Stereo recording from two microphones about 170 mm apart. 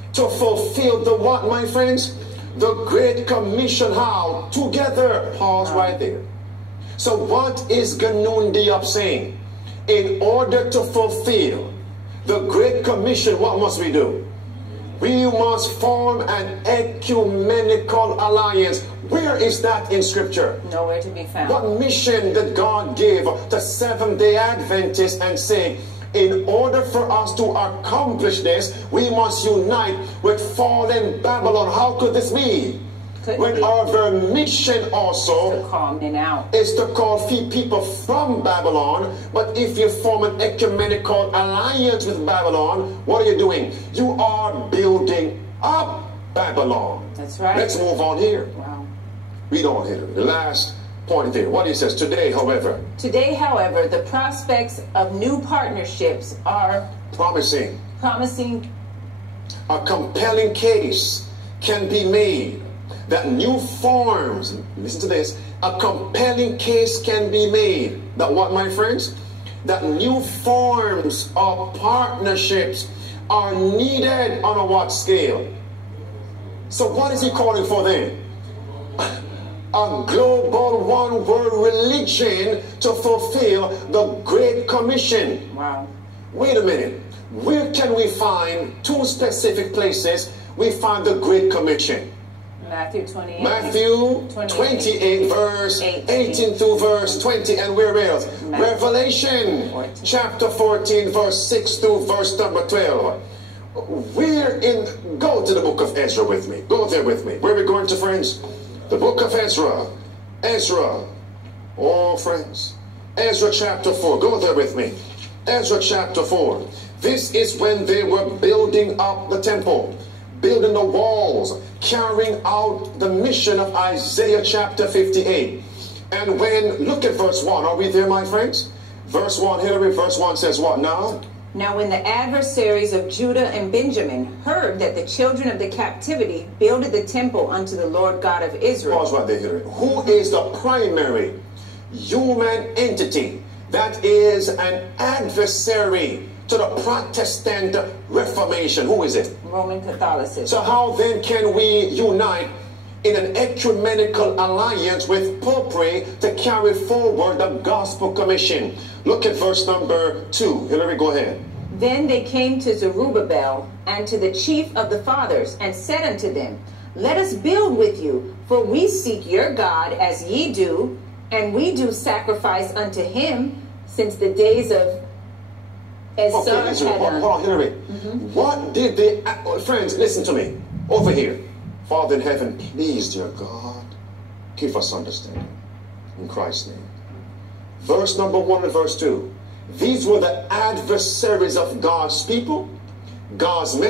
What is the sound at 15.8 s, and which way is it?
Music, 60° right (ahead or behind).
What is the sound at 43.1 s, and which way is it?
Music, 60° right (ahead or behind).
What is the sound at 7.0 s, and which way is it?
Music, 65° right (ahead or behind).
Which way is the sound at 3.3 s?
60° right (ahead or behind).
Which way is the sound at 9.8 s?
60° right (ahead or behind).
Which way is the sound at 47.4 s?
60° right (ahead or behind).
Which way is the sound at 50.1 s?
60° right (ahead or behind).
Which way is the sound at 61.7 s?
60° right (ahead or behind).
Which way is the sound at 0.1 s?
65° right (ahead or behind).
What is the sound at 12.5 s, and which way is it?
Music, 60° right (ahead or behind).